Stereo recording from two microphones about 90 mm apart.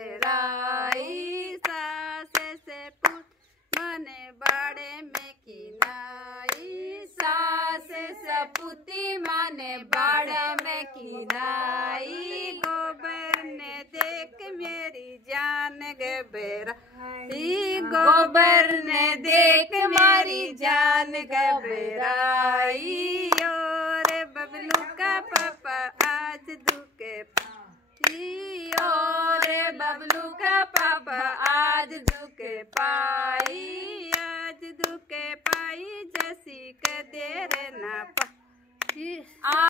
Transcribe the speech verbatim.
राई सासे से पूछ मने बाड़े में की नाई सासे सपूती माने बाड़े में की नाई गोबर ने देख मेरी जान घबराई गोबर ने देख मेरी जान घबराई और बबलू का पापा आज दुखे और बबलू का पापा आज दुखे पाई आज दुखे पाई जैसी के देर ना पाई।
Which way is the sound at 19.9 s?
35° right (ahead or behind).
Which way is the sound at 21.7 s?
Centre (ahead or behind).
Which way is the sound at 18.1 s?
35° right (ahead or behind).